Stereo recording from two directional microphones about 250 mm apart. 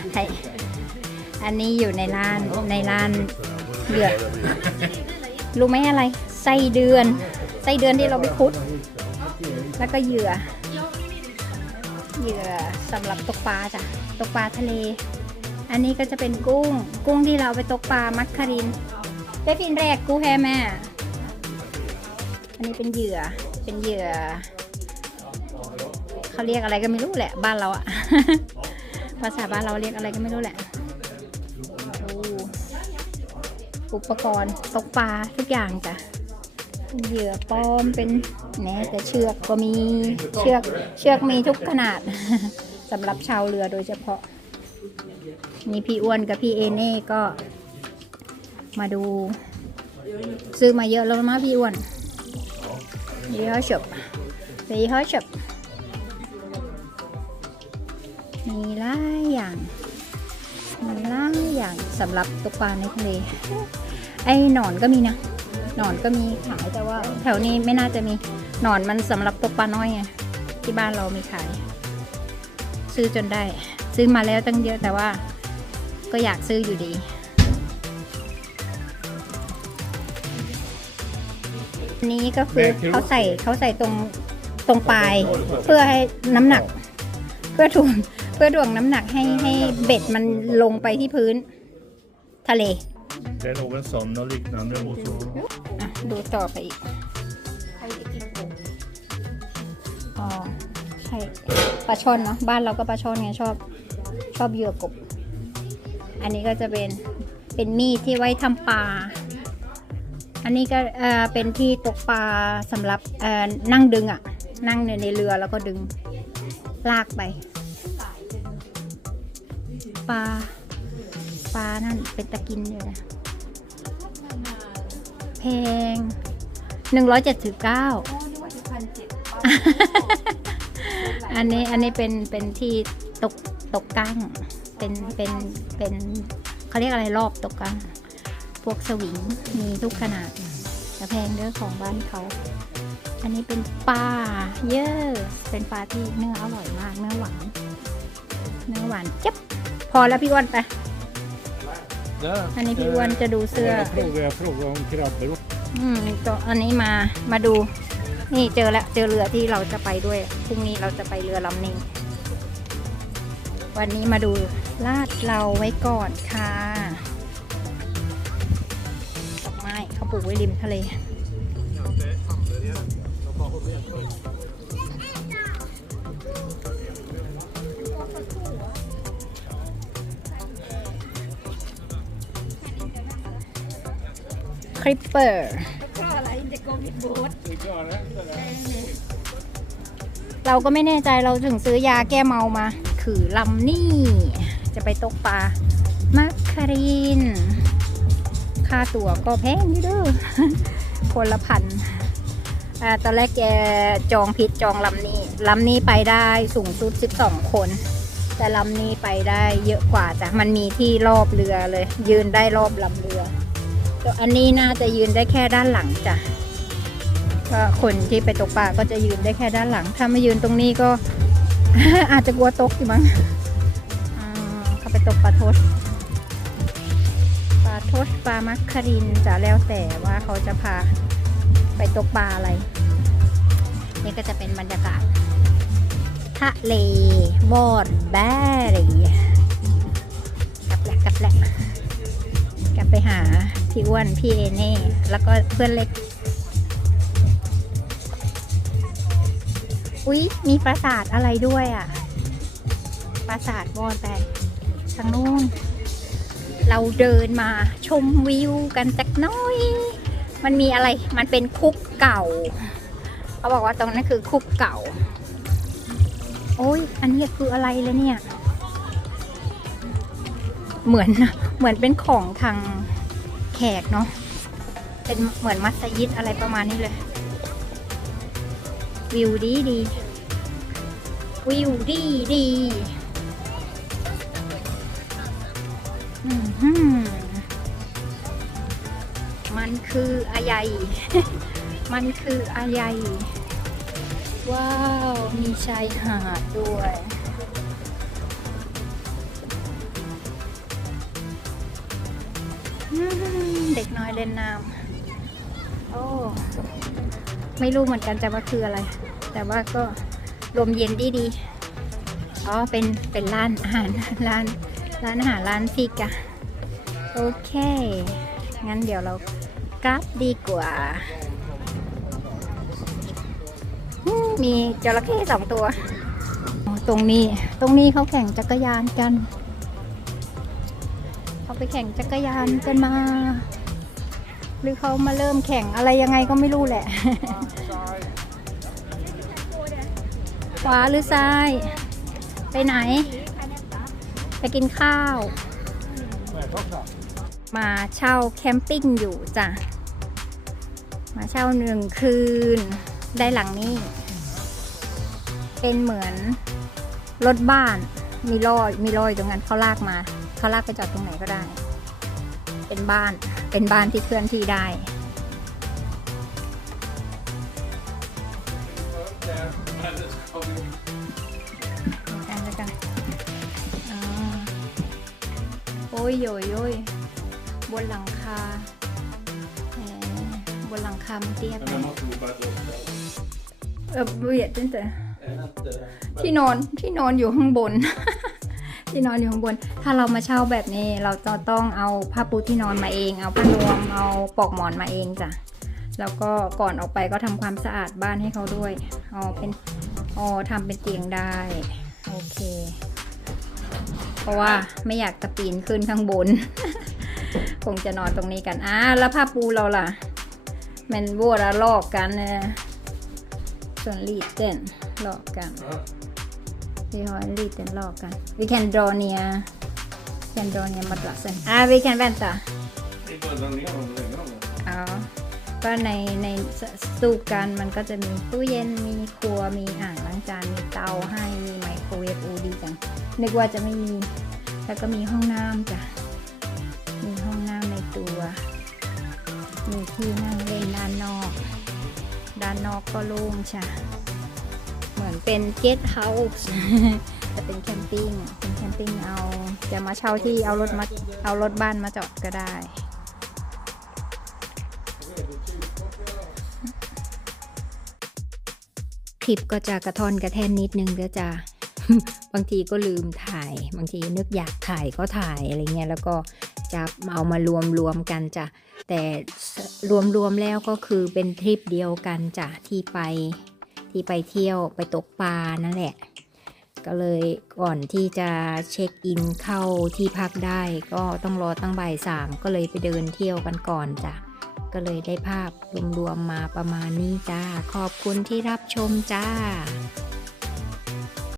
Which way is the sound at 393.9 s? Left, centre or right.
Centre.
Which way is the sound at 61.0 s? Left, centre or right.
Centre.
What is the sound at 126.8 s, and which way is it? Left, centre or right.
A woman's voice, centre.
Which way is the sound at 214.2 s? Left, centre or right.
Centre.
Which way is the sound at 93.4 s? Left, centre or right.
Right.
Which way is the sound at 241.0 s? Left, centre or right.
Centre.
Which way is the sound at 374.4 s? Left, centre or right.
Centre.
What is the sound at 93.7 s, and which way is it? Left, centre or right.
Speech, right.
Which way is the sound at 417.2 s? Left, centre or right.
Centre.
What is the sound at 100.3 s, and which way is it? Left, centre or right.
Speech, centre.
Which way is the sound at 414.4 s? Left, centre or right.
Centre.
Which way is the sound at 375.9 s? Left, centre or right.
Centre.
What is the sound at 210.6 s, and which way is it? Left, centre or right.
Speech, centre.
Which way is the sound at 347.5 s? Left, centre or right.
Centre.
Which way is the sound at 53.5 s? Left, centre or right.
Centre.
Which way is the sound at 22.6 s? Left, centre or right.
Centre.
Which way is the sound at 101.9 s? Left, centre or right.
Centre.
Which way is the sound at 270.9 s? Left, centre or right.
Centre.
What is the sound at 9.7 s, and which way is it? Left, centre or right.
Speech, centre.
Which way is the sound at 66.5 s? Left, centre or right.
Centre.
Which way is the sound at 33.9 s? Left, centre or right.
Left.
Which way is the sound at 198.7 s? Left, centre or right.
Centre.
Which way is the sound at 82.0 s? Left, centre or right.
Centre.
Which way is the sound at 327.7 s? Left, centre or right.
Centre.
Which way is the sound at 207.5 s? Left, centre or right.
Centre.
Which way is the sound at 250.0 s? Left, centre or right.
Centre.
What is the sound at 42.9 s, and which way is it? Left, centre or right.
A woman's voice, centre.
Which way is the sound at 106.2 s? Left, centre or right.
Centre.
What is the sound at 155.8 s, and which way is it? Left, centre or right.
Speech, centre.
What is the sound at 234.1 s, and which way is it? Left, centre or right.
Speech, centre.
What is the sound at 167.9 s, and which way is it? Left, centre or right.
Music, centre.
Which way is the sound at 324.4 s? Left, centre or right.
Centre.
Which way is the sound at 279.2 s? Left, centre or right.
Centre.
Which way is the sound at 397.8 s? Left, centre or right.
Centre.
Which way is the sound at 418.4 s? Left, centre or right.
Centre.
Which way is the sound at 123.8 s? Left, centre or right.
Centre.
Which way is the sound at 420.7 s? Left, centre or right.
Centre.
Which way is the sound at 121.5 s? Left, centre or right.
Centre.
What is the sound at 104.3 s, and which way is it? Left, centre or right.
Speech, centre.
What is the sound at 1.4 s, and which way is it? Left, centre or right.
Speech, centre.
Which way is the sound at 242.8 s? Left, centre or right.
Centre.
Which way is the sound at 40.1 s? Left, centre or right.
Centre.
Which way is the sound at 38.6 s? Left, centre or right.
Centre.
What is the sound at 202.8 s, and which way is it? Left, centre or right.
Speech, centre.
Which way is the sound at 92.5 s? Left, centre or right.
Centre.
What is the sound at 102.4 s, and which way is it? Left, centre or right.
A woman's voice, centre.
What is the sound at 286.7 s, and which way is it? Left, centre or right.
Music, centre.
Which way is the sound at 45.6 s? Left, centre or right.
Centre.